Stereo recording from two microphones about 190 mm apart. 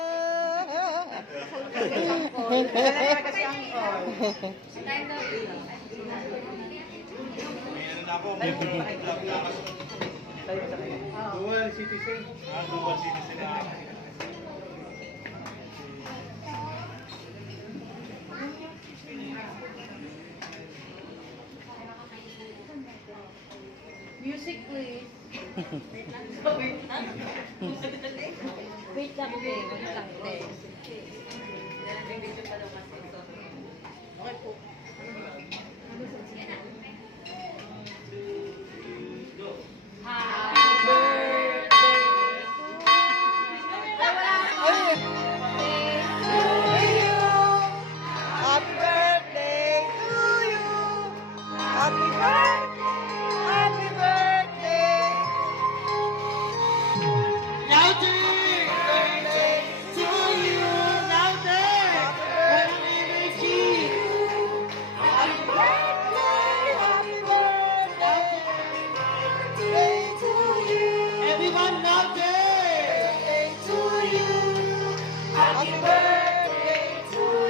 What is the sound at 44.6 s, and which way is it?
Music, 20° right (ahead or behind).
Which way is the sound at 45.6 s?
Centre (ahead or behind).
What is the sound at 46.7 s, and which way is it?
Music, 25° right (ahead or behind).